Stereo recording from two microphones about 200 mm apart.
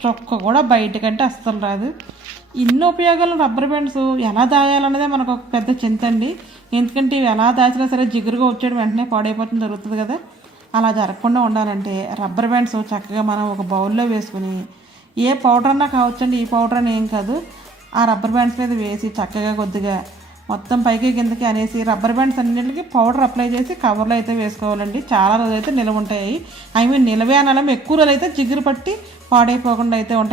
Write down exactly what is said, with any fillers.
చొక్క కూడా బయటకంటే అస్సలు రాదు. ఇన్ని ఉపయోగాలు రబ్బర్ బ్యాండ్స్ ఎలా దాయాలన్నదే మనకు ఒక పెద్ద చింత అండి. ఎందుకంటే ఇవి ఎలా దాచినా సరే జిగురుగా వచ్చేయడం వెంటనే పాడైపోతుంది జరుగుతుంది కదా. అలా జరగకుండా ఉండాలంటే రబ్బర్ బ్యాండ్స్ చక్కగా మనం ఒక బౌల్లో వేసుకుని, ఏ పౌడర్ అన్నా కావచ్చండి, ఈ పౌడర్ అని ఏం కాదు, ఆ రబ్బర్ బ్యాండ్స్ మీద వేసి చక్కగా కొద్దిగా మొత్తం పైకి కిందకి అనేసి రబ్బర్ బ్యాండ్స్ అన్నింటికి పౌడర్ అప్లై చేసి కవర్లో అయితే వేసుకోవాలండి. చాలా రోజులు అయితే నిల్వ ఉంటాయి. ఐ మీన్ నిల్వే అనాలం, ఎక్కువ రోజులు అయితే జిగురు పట్టి పాడైపోకుండా అయితే ఉంటాయి.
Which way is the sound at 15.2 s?
25° right (ahead or behind).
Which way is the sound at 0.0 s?
25° right (ahead or behind).